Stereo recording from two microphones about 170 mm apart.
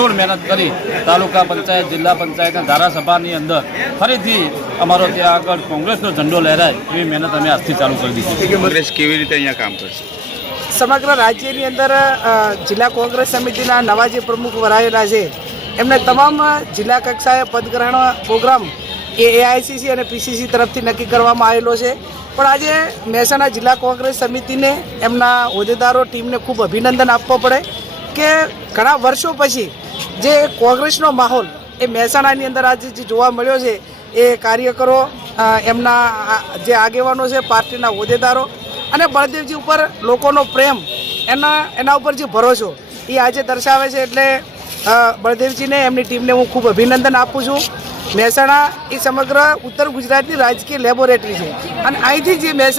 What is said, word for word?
મહેનત કરી તાલુકા પંચાયત જિલ્લા પંચાયતના ધારાસભાની અંદર ફરીથી અમારો ત્યાં આગળ કોંગ્રેસનો ઝંડો લહેરાય એવી મહેનત અમે આજથી ચાલુ કરી દીધી. કોંગ્રેસ કેવી રીતે અહીંયા કામ કરશે? સમગ્ર રાજ્યની અંદર જિલ્લા કોંગ્રેસ સમિતિના નવા જે પ્રમુખ વરાયેલા છે એમને તમામ જિલ્લા કક્ષાએ પદગ્રહણ પ્રોગ્રામ એ એઆઈસીસી અને પીસીસી તરફથી નક્કી કરવામાં આવેલો છે. પણ આજે મહેસાણા જિલ્લા કોંગ્રેસ સમિતિને એમના હોદ્દેદારો ટીમને ખૂબ અભિનંદન આપવો પડે કે ઘણા વર્ષો પછી જે કોંગ્રેસનો માહોલ એ મહેસાણાની અંદર આજે જે જોવા મળ્યો છે એ કાર્યકરો એમના જે આગેવાનો છે પાર્ટીના હોદ્દેદારો અને બળદેવજી ઉપર લોકોનો પ્રેમ એના એના ઉપર જે ભરોસો એ આજે દર્શાવે છે. એટલે બળદેવજીને એમની ટીમને હું ખૂબ અભિનંદન આપું છું. મહેસાણા એ સમગ્ર ઉત્તર ગુજરાતની રાજકીય લેબોરેટરી છે અને અહીંથી જે મહેસાણા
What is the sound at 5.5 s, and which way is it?
A man's voice, 40° right (ahead or behind).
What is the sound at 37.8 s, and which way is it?
Speech, 25° right (ahead or behind).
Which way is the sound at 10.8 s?
20° right (ahead or behind).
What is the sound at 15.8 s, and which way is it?
A man's voice, 15° right (ahead or behind).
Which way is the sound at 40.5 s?
15° right (ahead or behind).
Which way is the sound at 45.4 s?
5° right (ahead or behind).